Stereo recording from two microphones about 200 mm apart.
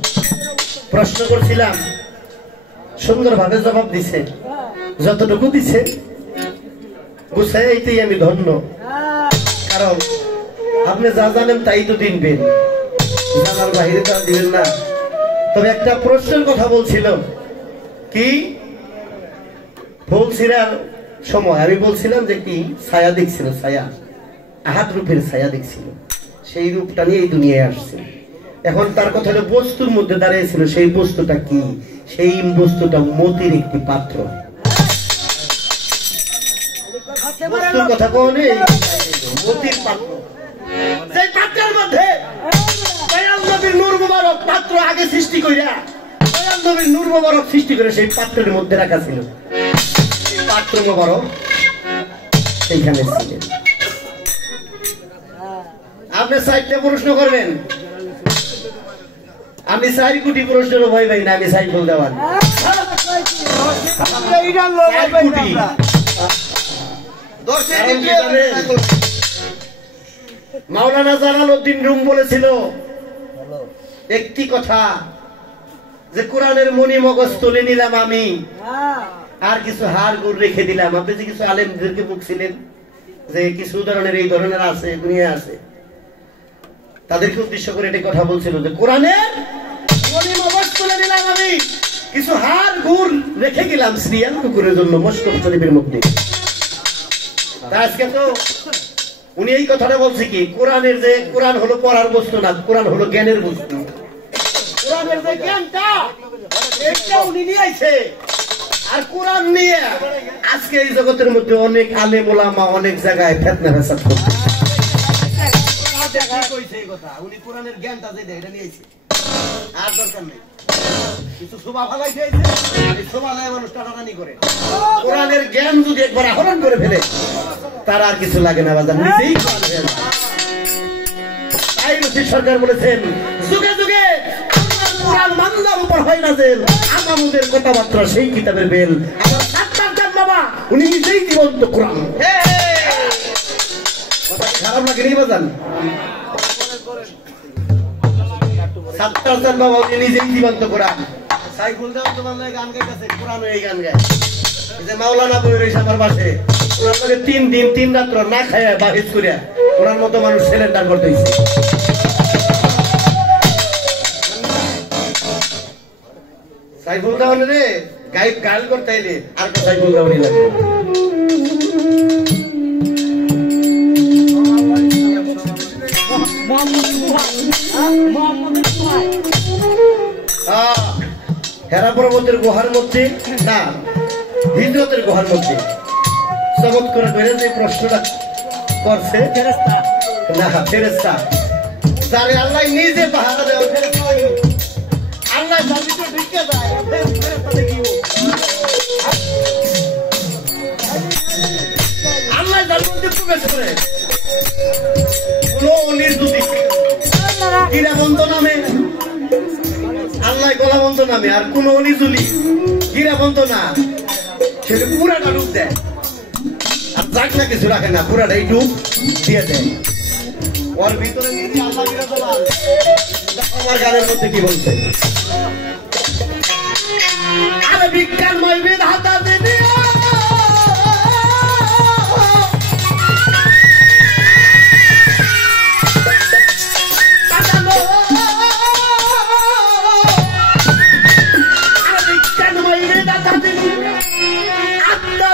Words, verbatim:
প্রশ্ন করছিলাম, সুন্দরভাবে জবাব দিছে, যতটুকু দিছে গুছাই এইতেই আমি ধন্য। কারণ আপনি যা জানেন তাই তো দিনবেন, জানার বাহিরে তা দিবেন না। তবে একটা প্রশ্নের কথা বলছিল, কি বলছিলাম সময় আমি বলছিলাম যে কি ছায়া দেখছিল, ছায়া আহাত রূপের ছায়া দেখছিল, সেই রূপটা নিয়ে এই দুনিয়ায় আসছে। এখন তার কথা হলো বস্তুর মধ্যে দাঁড়িয়েছিল, সেই বস্তুটা কি? সেই বস্তুটা মতির একটি পাত্র। বস্তুর কথা কনে মতির পাত্র, সেই পাত্রের মধ্যে দয়াল নবীর নূর মুবারক পাত্র আগে সৃষ্টি কইরা দয়াল নবীর নূর মুবারক সৃষ্টি করে সেই পাত্রের মধ্যে রাখা ছিল। পাত্র মুবারক এইখানে ছিলেন। আপনি সাইডটা প্রশ্ন করবেন, আমি চার কোটি প্রশ্নের ভয় পাই না, আমি সাইড বলতে পারি। মাওলানা জালালউদ্দিন রুম বলেছিল একটি কথা, যে কোরআনের মণি মগজ তুলে নিলাম আমি, আর কিছু হার গুড় রেখে দিলাম। আপনি যে কিছু আলেমদেরকে বলছিলেন যে কিছু ধরনের এই ধরনের আছে, দুনিয়া আছে, তাদেরকে উদ্দেশ্য করে এটি কথা বলছিল যে কোরআনের মণি মগজ তুলে নিলাম আমি, কিছু হার গুড় রেখে গেলাম শ্রিয়াল কুকুরের জন্য মশরফ শরীফের মধ্যে। আজকে তো উনি এই কথাটা বলছে কি, কোরআনের যে কোরআন হলো পড়ার বস্তু না, কোরআন হলো জ্ঞানের বস্তু। কোরআনের যে জ্ঞানটা এটা উনি নিয়ে আইছে, আর কোরআন নিয়ে আজকে এই জগতের মধ্যে অনেক আলেম ওলামা অনেক জায়গায় ফিতনা ফাসাদ করছে। উনি কোরআনের জ্ঞানটা যেটা এটা নিয়ে আইছে, আর দরকার নেই কিছু শোভা ফালাইছে, এই শোভা নাই মানুষ টানাটানি করে। কোরআনের জ্ঞান যদি একবার আহরণ করে ফেলে তার আর কিছু লাগে না, বাজার নিজেই। তাই রশিদ সরকার বলেছেন, যুগে যুগে কোরআন মানলার উপর হয় না জেল, আমাদের কথাবার্তা সেই কিতাবের বেল। আমার ডাক্তার জান বাবা উনি নিজেই জীবন্ত কোরআন। খারাপ লাগে নি বাজান? সাত্তার জান বাবা উনি নিজেই জীবন্ত কোরআন। সাইফুল দাও তোমার গান গাইতেছে, কোরআন এই গান গায়। এই যে মাওলানা বই রয়েছে আমার পাশে, কোরআন লাগে তিন দিন তিন রাত্র না খায় বাহিজ করিয়া কোরআন মতো মানুষ সিলিন্ডার করতে হইছে। সাইফুল দাও রে গাইব গাল করতে এলে আর তো সাইফুল দাও লাগে। হেরা পর্বতের গুহার মধ্যে না হিজরতের গুহার মধ্যে চমৎকার করে যে প্রশ্নটা করছে না ফেরেশতা, যারে আল্লাহ নিজে পাহারা দেয়, আল্লাহ জানিতে ঢুকে যায় ফেরেশতা দেখিও, আল্লাহ জান্নাতে প্রবেশ করে কোন নির্দোষী গিরাবন্ত নামে, আল্লাহ গোলাবন্ত নামে, আর কোন অনিজুলি গিরাবন্ত না, সেটা পুরাটা ডুব দেয়, আর যাক না কিছু রাখে না, পুরাটাই ডুব দিয়ে দেয়। ওর ভিতরে আমার গানের মধ্যে কি বলছে, আরে বিজ্ঞানময় বিধাতা দিদি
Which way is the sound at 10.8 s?
50° right (ahead or behind).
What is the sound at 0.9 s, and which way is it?
A man's voice, 50° right (ahead or behind).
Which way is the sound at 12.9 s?
50° right (ahead or behind).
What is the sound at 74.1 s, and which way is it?
A man's voice, 50° right (ahead or behind).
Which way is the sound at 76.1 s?
50° right (ahead or behind).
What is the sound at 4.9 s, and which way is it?
A man's voice, 50° right (ahead or behind).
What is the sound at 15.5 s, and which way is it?
A man's voice, 50° right (ahead or behind).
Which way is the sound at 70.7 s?
50° right (ahead or behind).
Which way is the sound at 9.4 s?
50° right (ahead or behind).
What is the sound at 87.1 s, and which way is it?
A man's voice, 50° right (ahead or behind).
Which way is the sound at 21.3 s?
50° right (ahead or behind).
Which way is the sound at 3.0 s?
50° right (ahead or behind).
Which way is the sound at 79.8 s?
50° right (ahead or behind).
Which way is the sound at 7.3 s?
50° right (ahead or behind).